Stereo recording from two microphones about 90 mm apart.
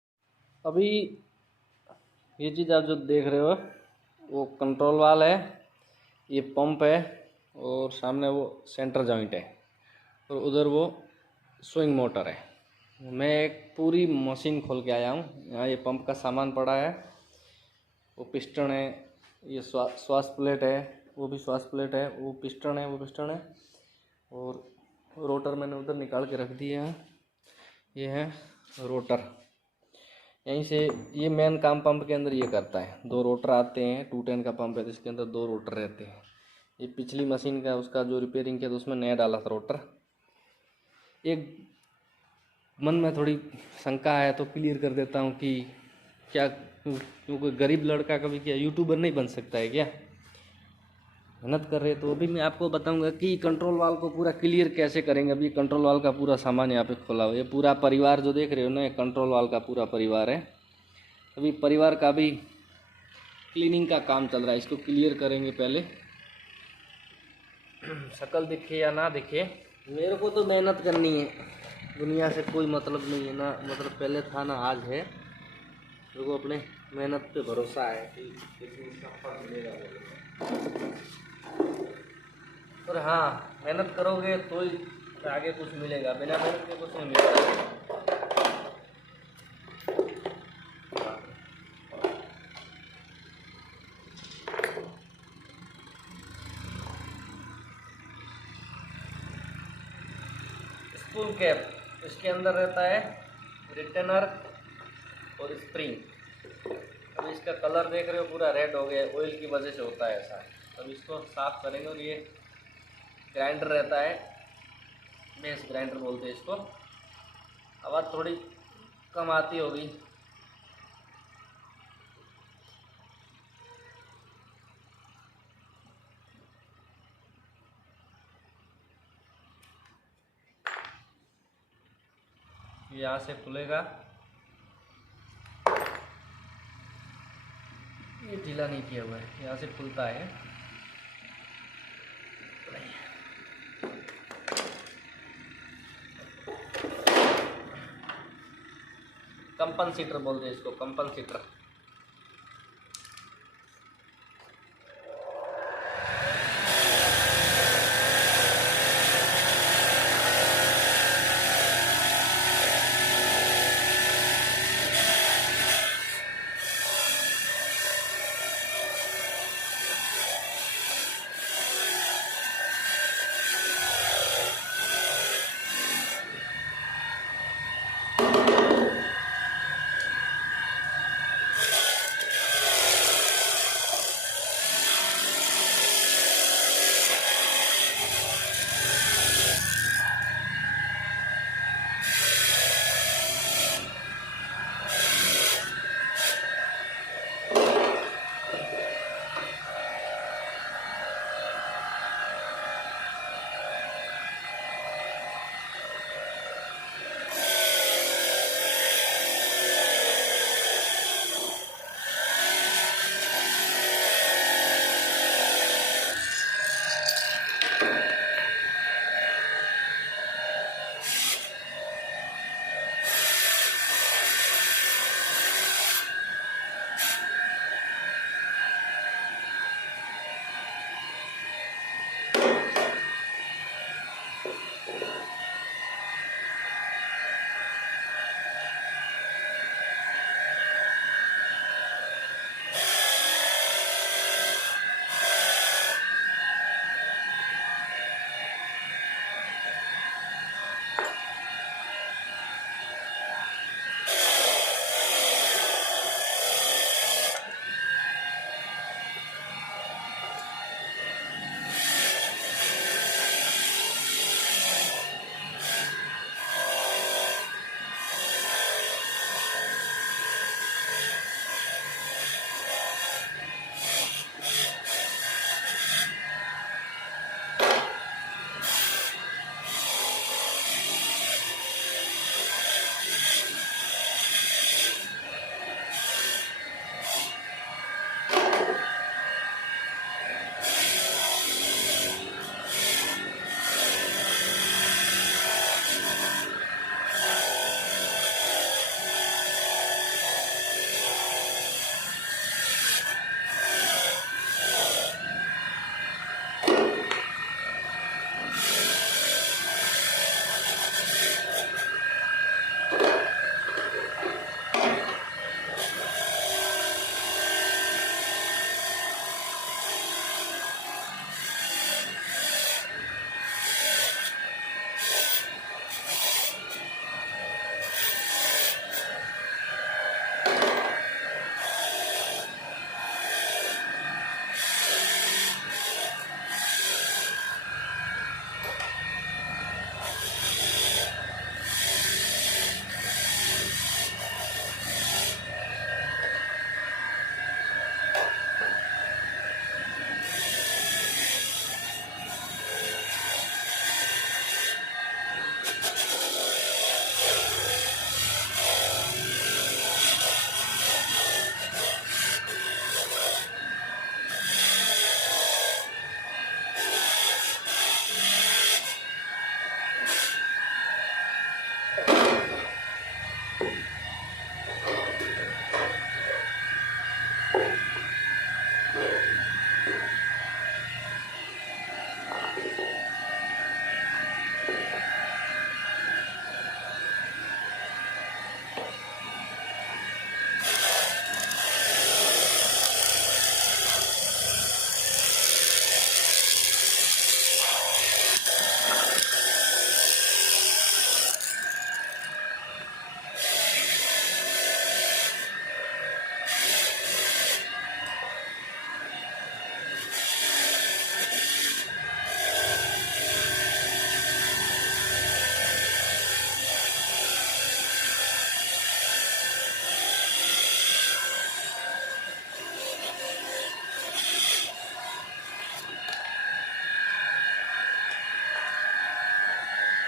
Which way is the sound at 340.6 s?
25° left (ahead or behind).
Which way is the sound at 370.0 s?
25° left (ahead or behind).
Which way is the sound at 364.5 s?
25° left (ahead or behind).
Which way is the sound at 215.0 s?
25° left (ahead or behind).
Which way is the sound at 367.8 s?
25° left (ahead or behind).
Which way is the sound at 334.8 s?
25° left (ahead or behind).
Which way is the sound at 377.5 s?
15° left (ahead or behind).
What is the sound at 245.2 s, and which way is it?
Wood, 25° left (ahead or behind).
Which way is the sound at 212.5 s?
25° left (ahead or behind).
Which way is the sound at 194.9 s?
25° left (ahead or behind).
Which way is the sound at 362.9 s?
25° left (ahead or behind).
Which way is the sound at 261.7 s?
20° left (ahead or behind).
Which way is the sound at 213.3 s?
25° left (ahead or behind).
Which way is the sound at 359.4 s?
25° left (ahead or behind).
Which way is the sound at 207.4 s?
25° left (ahead or behind).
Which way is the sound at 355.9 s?
25° left (ahead or behind).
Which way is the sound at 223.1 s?
25° left (ahead or behind).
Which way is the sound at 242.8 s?
25° left (ahead or behind).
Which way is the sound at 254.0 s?
25° left (ahead or behind).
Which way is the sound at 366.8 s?
25° left (ahead or behind).